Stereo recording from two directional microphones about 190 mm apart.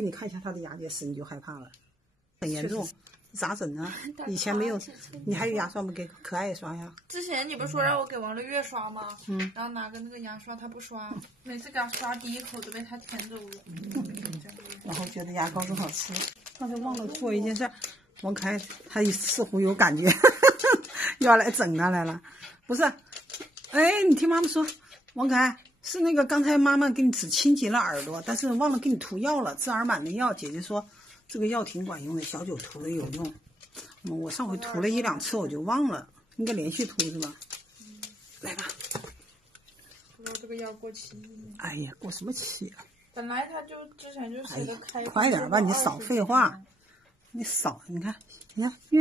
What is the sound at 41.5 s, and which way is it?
Speech, 15° right (ahead or behind).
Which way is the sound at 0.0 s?
20° right (ahead or behind).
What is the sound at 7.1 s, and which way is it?
Speech, 40° right (ahead or behind).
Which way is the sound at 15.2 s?
20° right (ahead or behind).